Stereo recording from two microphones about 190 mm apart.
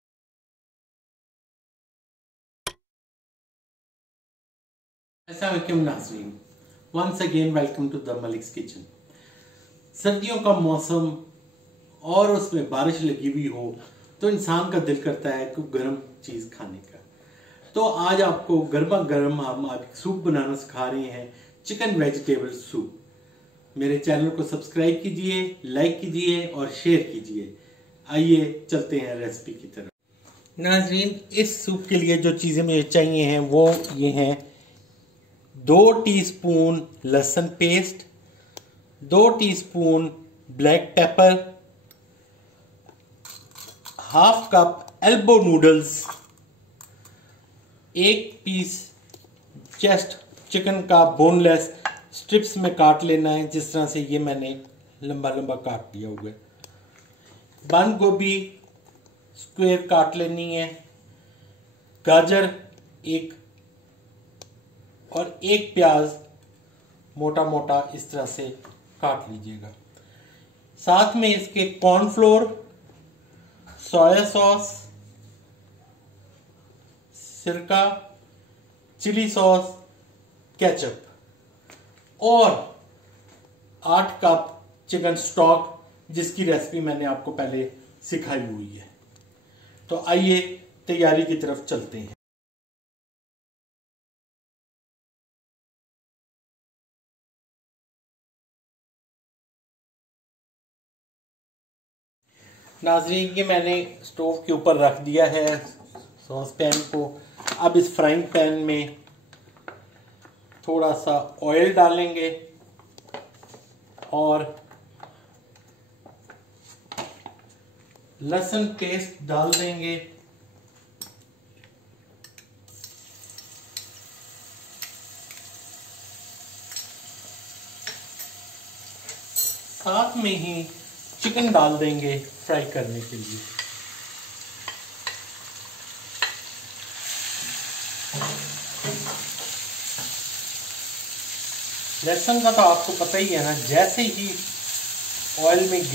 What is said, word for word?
अस्सलामुअलैकुम नाज़रीन, once again welcome to the Malik's kitchen. सर्दियों का मौसम और उसमें बारिश लगी हुई हो तो इंसान का दिल करता है कि गर्म चीज़ खाने का। तो आज आपको गर्मा गर्म हम आप सूप बनाना सिखा रहे हैं, चिकन वेजिटेबल सूप। मेरे चैनल को सब्सक्राइब कीजिए, लाइक कीजिए और शेयर कीजिए। आइए चलते हैं रेसिपी की तरफ। नाज़रीन, इस सूप के लिए जो चीज़ें मुझे चाहिए हैं वो ये हैं: दो टीस्पून लहसुन पेस्ट, दो teaspoon black pepper, half cup elbow noodles, एक पीस चेस्ट चिकन का बोनलेस स्ट्रिप्स में काट लेना है, जिस तरह से ये मैंने लंबा लंबा काट लिया हुआ है। बंद गोभी स्क्वायर काट लेनी है, गाजर एक और एक प्याज मोटा मोटा इस तरह से काट लीजिएगा। साथ में इसके कॉर्नफ्लोर, सोया सॉस, सिरका, चिली सॉस, केचप और आठ कप चिकन स्टॉक, जिसकी रेसिपी मैंने आपको पहले सिखाई हुई है। तो आइए तैयारी की तरफ चलते हैं। नाज़रीन, ये मैंने स्टोव के ऊपर रख दिया है सॉस पैन को। अब इस फ्राइंग पैन में थोड़ा सा ऑयल डालेंगे और लहसुन पेस्ट डाल देंगे। साथ में ही चिकन डाल देंगे फ्राई करने के लिए। लहसुन का तो आपको पता ही है ना, जैसे ही ऑयल में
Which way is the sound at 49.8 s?
35° left (ahead or behind).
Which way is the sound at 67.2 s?
25° left (ahead or behind).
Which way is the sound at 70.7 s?
30° left (ahead or behind).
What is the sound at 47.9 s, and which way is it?
Speech, 40° left (ahead or behind).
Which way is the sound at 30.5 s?
55° left (ahead or behind).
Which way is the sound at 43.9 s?
45° left (ahead or behind).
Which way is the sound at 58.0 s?
30° left (ahead or behind).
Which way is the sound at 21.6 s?
Centre (ahead or behind).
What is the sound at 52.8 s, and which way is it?
Speech, 30° left (ahead or behind).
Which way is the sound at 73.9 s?
35° left (ahead or behind).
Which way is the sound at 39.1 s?
50° left (ahead or behind).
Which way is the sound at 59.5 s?
30° left (ahead or behind).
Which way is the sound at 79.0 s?
25° left (ahead or behind).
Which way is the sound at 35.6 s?
45° left (ahead or behind).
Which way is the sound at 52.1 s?
30° left (ahead or behind).